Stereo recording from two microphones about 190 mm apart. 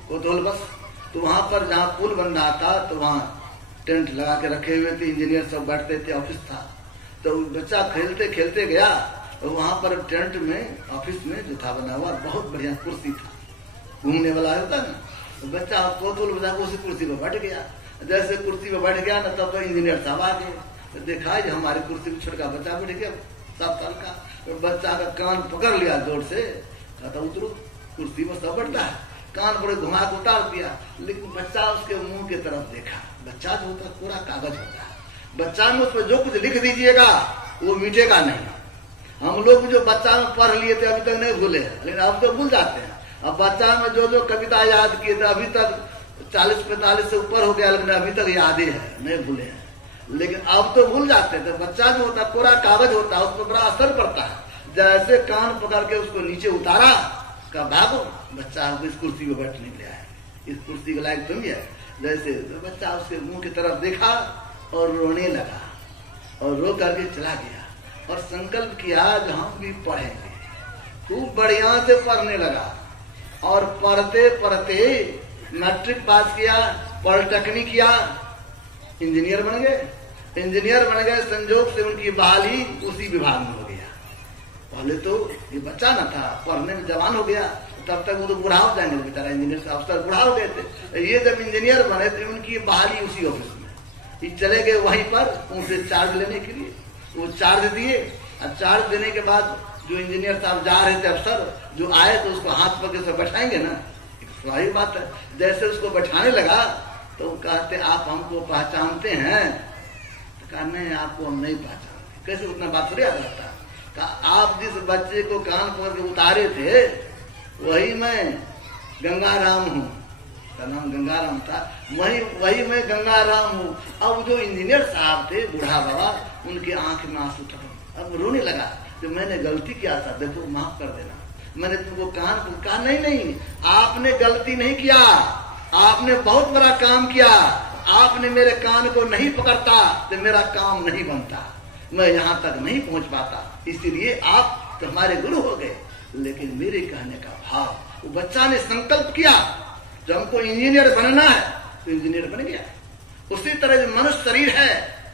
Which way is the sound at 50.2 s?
50° left (ahead or behind).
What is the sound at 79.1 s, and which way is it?
A man's voice, 50° left (ahead or behind).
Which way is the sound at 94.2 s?
50° left (ahead or behind).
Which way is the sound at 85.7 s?
50° left (ahead or behind).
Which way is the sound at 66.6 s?
50° left (ahead or behind).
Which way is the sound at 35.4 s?
50° left (ahead or behind).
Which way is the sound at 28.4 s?
50° left (ahead or behind).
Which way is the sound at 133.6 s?
50° left (ahead or behind).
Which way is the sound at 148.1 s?
50° left (ahead or behind).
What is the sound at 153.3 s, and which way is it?
A man's voice, 50° left (ahead or behind).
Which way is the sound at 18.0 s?
50° left (ahead or behind).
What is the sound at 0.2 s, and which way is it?
A man's voice, 50° left (ahead or behind).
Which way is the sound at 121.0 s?
50° left (ahead or behind).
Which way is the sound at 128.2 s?
50° left (ahead or behind).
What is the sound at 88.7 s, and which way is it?
A man's voice, 50° left (ahead or behind).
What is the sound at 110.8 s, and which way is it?
A man's voice, 50° left (ahead or behind).